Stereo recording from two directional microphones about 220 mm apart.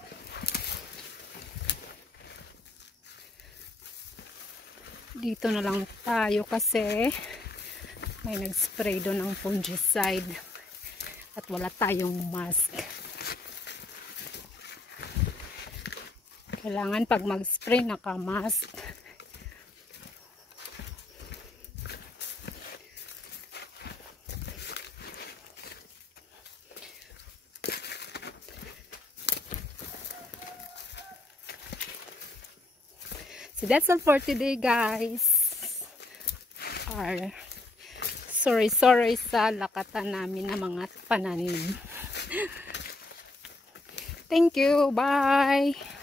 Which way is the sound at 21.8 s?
45° left (ahead or behind).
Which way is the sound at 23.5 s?
50° left (ahead or behind).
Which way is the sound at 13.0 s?
50° left (ahead or behind).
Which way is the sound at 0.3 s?
50° left (ahead or behind).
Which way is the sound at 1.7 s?
50° left (ahead or behind).